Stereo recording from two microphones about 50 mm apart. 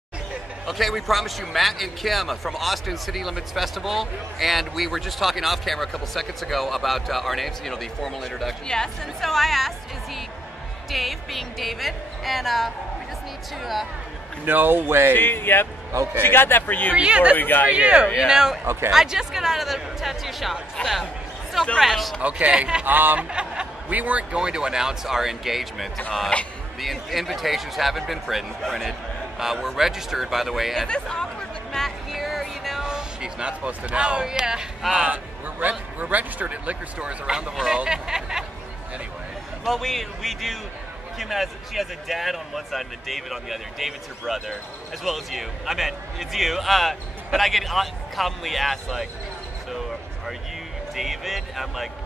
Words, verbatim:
Okay, we promised you Matt and Kim from Austin City Limits Festival, and we were just talking off camera a couple seconds ago about uh, our names, you know, the formal introduction. Yes, and so I asked, is he Dave, being David, and uh, we just need to... Uh, no way. She, yep. Okay. She got that for you for before you, we got for here. You, yeah. you know, okay. I just got out of the tattoo shop, so still, still fresh. No. Okay. Um, we weren't going to announce our engagement. Uh, the in invitations haven't been printed. printed. Uh, we're registered, by the way. Is this awkward with Matt here, you know? He's not supposed to know. Oh, yeah. Uh, we're, reg we're registered at liquor stores around the world. Anyway. Well, we, we do, Kim has, she has a dad on one side and a David on the other. David's her brother, as well as you. I meant, it's you. Uh, but I get commonly asked, like, so are you David? I'm like,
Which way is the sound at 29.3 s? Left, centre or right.
Centre.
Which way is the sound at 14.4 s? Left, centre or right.
Right.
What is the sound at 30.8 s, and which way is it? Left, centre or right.
Speech, left.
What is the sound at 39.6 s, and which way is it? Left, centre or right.
Speech, centre.